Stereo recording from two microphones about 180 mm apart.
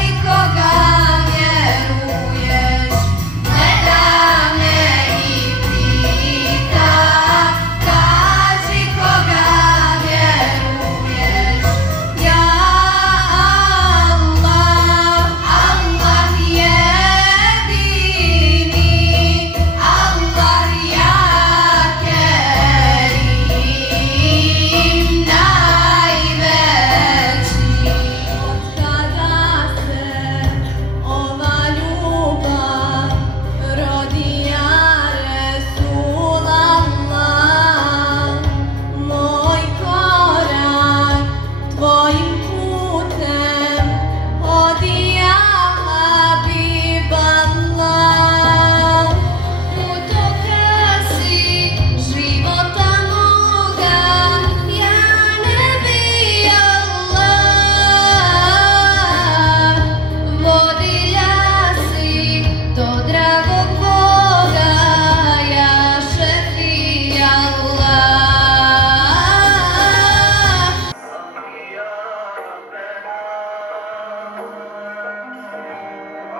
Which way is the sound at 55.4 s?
25° left (ahead or behind).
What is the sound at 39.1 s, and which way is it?
Music, 25° left (ahead or behind).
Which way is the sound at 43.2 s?
25° left (ahead or behind).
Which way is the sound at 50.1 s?
25° left (ahead or behind).